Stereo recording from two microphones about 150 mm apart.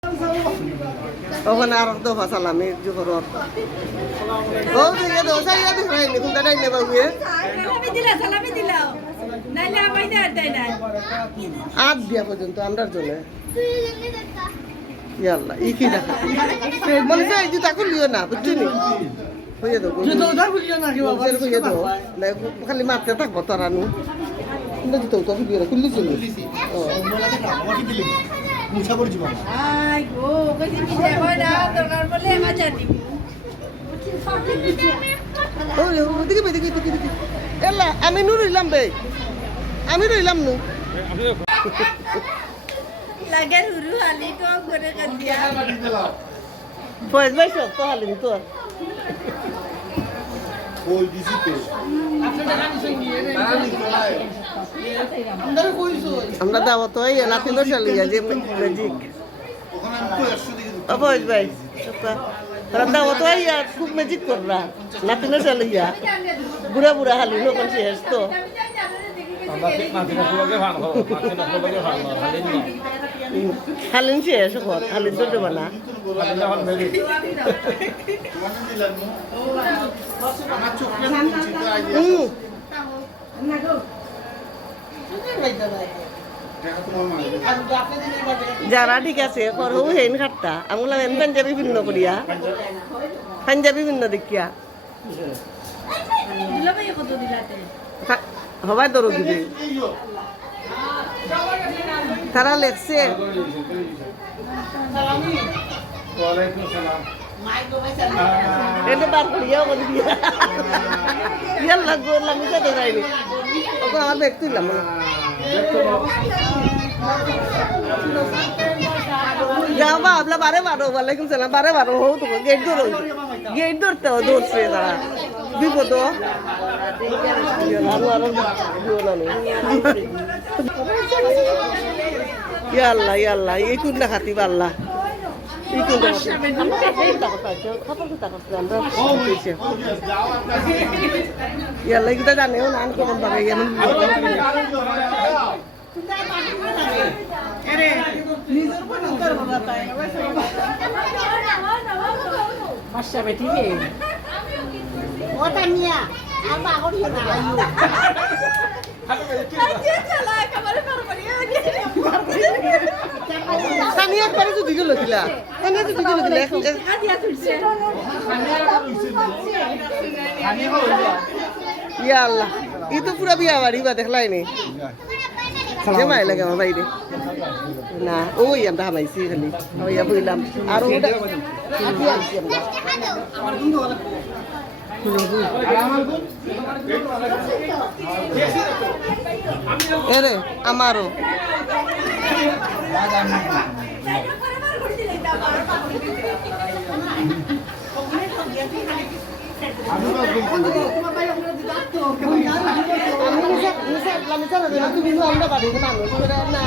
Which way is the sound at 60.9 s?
5° left (ahead or behind).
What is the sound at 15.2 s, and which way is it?
Speech, 5° left (ahead or behind).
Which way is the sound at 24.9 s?
30° left (ahead or behind).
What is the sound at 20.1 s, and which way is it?
A man's voice, 30° left (ahead or behind).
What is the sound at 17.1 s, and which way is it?
Speech, 10° left (ahead or behind).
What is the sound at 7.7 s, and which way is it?
A woman's voice, 70° left (ahead or behind).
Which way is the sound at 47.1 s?
5° left (ahead or behind).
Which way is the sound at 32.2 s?
15° right (ahead or behind).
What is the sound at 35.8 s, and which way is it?
Speech, 15° right (ahead or behind).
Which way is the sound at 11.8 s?
20° left (ahead or behind).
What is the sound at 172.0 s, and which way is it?
Speech, 10° left (ahead or behind).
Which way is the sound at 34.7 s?
60° left (ahead or behind).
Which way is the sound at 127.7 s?
5° right (ahead or behind).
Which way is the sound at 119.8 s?
5° left (ahead or behind).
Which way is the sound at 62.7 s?
5° left (ahead or behind).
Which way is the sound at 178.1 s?
10° left (ahead or behind).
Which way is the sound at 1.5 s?
15° left (ahead or behind).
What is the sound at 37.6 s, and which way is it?
Speech, 10° right (ahead or behind).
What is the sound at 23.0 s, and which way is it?
Speech, 10° left (ahead or behind).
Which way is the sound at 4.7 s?
25° left (ahead or behind).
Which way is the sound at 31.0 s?
5° right (ahead or behind).